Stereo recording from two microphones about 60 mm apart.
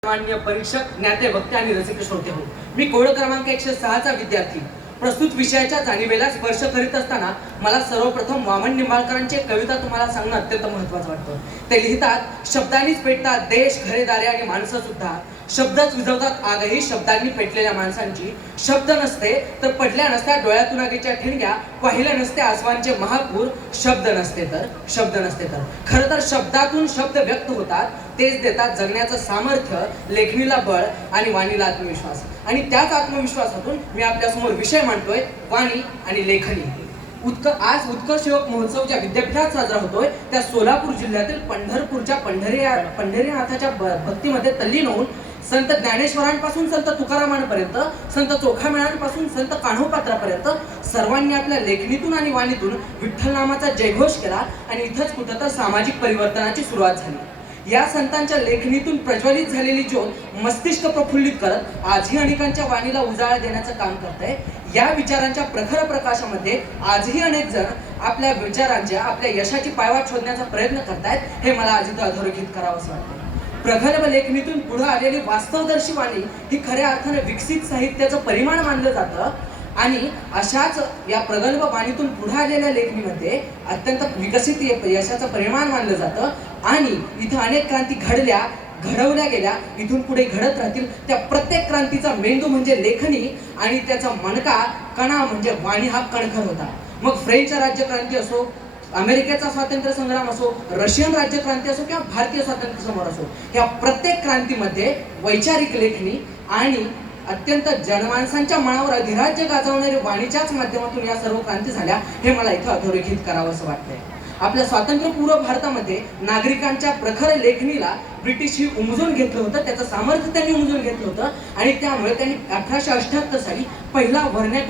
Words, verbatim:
माननीय परीक्षक, ज्ञाते, वक्ते आणि रसिक श्रोते हो, मी कोड क्रमांक एकशे सहा चा विद्यार्थी. प्रस्तुत विषयाच्या जाणीवेला स्पर्श करीत असताना मला सर्वप्रथम वामन निंबाळकरांची कविता तुम्हाला सांगणं अत्यंत महत्त्वाचं वाटतं. ते लिहितात, शब्दांनीच पेटतात देश, घरेदारे आणि माणसं सुद्धा. शब्दच विझवतात आगही शब्दांनी पेटलेल्या माणसांची. शब्द नसते तर पडल्या नसत्या डोळ्यातून आगीच्या ठिणग्या, वाहिल्या नसते आसमानचे महापूर. शब्द नसते तर शब्द नसते तर खरं तर शब्दातून शब्द व्यक्त होतात, तेच देतात जगण्याचं सामर्थ्य, लेखणीला बळ आणि वाणीला आत्मविश्वास. आणि त्याच आत्मविश्वासातून मी आपल्यासमोर विषय मांडतोय, वाणी आणि लेखनी. उत्क आज उत्कर्ष युवक महोत्सव ज्या विद्यापीठात साजरा होतोय त्या सोलापूर जिल्ह्यातील पंढरपूरच्या पंढरी पंढरीनाथाच्या भक्तीमध्ये तल्लीन होऊन संत ज्ञानेश्वरांपासून संत तुकारामांपर्यंत, संत चोखामेळांपासून संत कान्होपात्रापर्यंत सर्वांनी आपल्या लेखणीतून आणि वाणीतून विठ्ठल नामाचा जयघोष केला आणि इथंच कुठं तर सामाजिक परिवर्तनाची सुरुवात झाली. या संतांच्या लेखणीतून प्रज्वलित झालेली ज्योत मस्तिष्क प्रफुल्लित करत आजही अनेकांच्या वाणीला उजाळा देण्याचं काम करते. या विचारांच्या प्रखर प्रकाशामध्ये आजही अनेक जण आपल्या विचारांच्या, आपल्या यशाची पायवाट शोधण्याचा प्रयत्न करतायत. हे मला आज इथं अधोरेखित करावं असं वाटतं. प्रगल्भ लेखणीतून पुढे आलेली वास्तवदर्शी वाणी ही खऱ्या अर्थाने विकसित साहित्याचं परिमाण मानलं जातं. आणि अशाच या प्रगल्भ वाणीतून पुढे आलेल्या लेखणीमध्ये अत्यंत विकसित यशाचं परिमाण मानलं जातं. आणि इथं अनेक क्रांती घडल्या, घडवल्या गेल्या, इथून पुढे घडत राहतील. त्या प्रत्येक क्रांतीचा मेंदू म्हणजे लेखनी आणि त्याचा मणका, कणा म्हणजे वाणी हा कणखर होता. मग फ्रेंच राज्यक्रांती असो, अमेरिकेचा स्वातंत्र्य संग्राम असो, रशियन राज्यक्रांती असो किंवा भारतीय स्वातंत्र्य समर असो, या प्रत्येक क्रांतीमध्ये वैचारिक लेखणी आणि अत्यंत जनमानसांच्या मनावर अधिराज्य गाजवणारी वाणीच्याच माध्यमातून या सर्व क्रांती झाल्या. हे मला इथं अधोरेखित करावं असं वाटतंय. आपल्या स्वातंत्र्यपूर्व भारतामध्ये नागरिकांच्या प्रखर लेखणीला ब्रिटिशही उमजून घेतलं होतं, त्याचं सामर्थ्य त्यांनी उमजून घेतलं होतं. आणि त्यामुळे त्यांनी अठराशे अठ्ठ्याहत्तर साली पहिला वर्ण्या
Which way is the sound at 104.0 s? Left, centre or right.
Left.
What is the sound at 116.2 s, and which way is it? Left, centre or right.
A woman's voice, left.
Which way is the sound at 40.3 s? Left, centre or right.
Left.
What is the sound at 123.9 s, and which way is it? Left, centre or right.
A woman's voice, left.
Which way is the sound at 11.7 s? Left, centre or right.
Left.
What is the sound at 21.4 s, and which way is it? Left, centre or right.
A man's voice, left.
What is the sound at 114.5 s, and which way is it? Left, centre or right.
A woman's voice, left.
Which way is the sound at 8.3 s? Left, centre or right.
Left.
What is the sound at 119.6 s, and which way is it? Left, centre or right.
A woman's voice, left.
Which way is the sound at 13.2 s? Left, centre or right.
Left.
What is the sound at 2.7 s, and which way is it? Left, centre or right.
A woman's voice, left.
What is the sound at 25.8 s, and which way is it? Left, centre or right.
A man's voice, left.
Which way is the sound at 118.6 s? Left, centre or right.
Left.